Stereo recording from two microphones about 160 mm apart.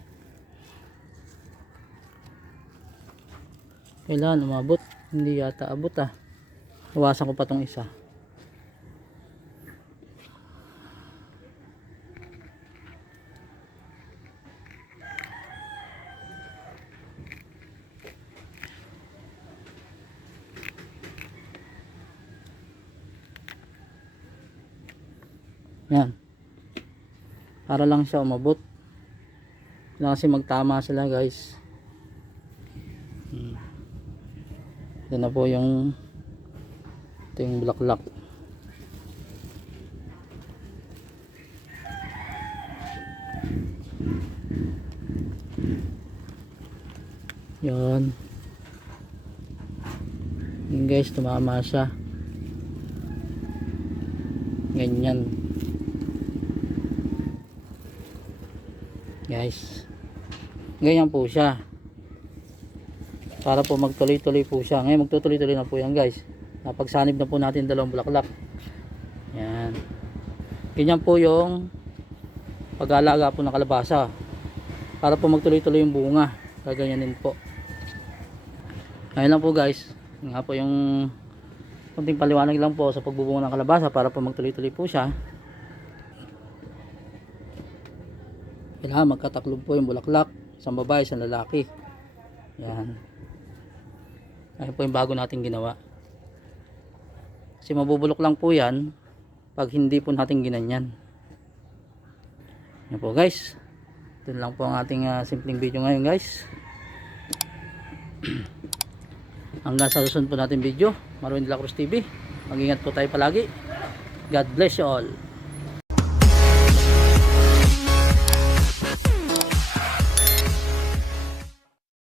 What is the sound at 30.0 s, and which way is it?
Speech, 15° right (ahead or behind).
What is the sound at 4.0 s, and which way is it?
Speech, 25° right (ahead or behind).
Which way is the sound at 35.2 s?
10° right (ahead or behind).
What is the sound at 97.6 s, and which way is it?
A man's voice, centre (ahead or behind).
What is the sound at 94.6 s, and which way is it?
A man's voice, 10° left (ahead or behind).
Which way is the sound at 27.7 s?
15° right (ahead or behind).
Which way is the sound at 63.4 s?
10° right (ahead or behind).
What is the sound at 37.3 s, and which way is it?
Speech, centre (ahead or behind).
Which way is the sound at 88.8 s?
30° left (ahead or behind).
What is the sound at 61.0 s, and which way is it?
Speech, 5° right (ahead or behind).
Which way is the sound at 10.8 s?
15° right (ahead or behind).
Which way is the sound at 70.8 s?
Centre (ahead or behind).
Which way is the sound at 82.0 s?
10° right (ahead or behind).